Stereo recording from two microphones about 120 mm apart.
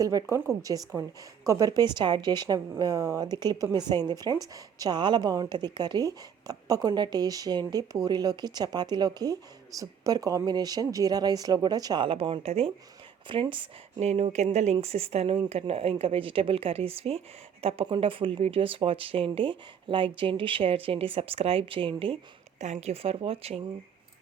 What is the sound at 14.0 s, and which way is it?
Speech, 60° right (ahead or behind).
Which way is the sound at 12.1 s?
50° right (ahead or behind).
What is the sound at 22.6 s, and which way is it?
Speech, 70° right (ahead or behind).